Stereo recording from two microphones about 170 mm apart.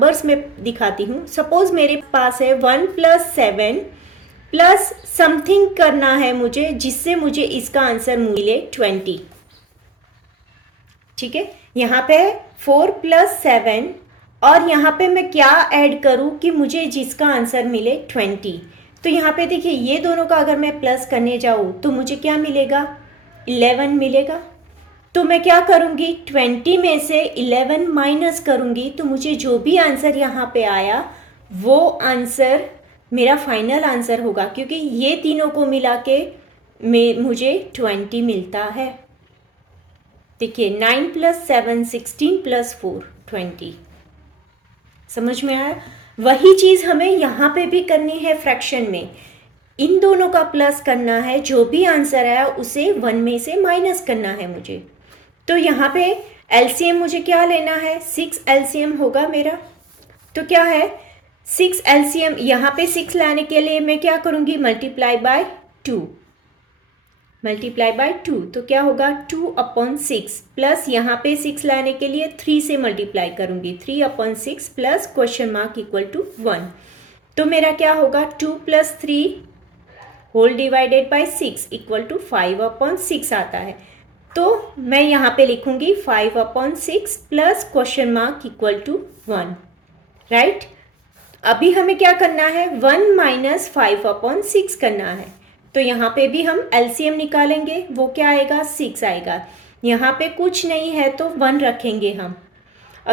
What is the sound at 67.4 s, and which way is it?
A woman's voice, 50° right (ahead or behind).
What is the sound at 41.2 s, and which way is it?
A woman's voice, 40° right (ahead or behind).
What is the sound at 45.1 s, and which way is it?
A woman's voice, 40° right (ahead or behind).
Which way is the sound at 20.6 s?
45° right (ahead or behind).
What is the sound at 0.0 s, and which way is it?
A woman's voice, 45° right (ahead or behind).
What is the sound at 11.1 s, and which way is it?
A woman's voice, 45° right (ahead or behind).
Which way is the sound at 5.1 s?
45° right (ahead or behind).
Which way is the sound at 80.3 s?
45° right (ahead or behind).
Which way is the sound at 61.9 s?
50° right (ahead or behind).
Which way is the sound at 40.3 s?
40° right (ahead or behind).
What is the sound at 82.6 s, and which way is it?
A woman's voice, 45° right (ahead or behind).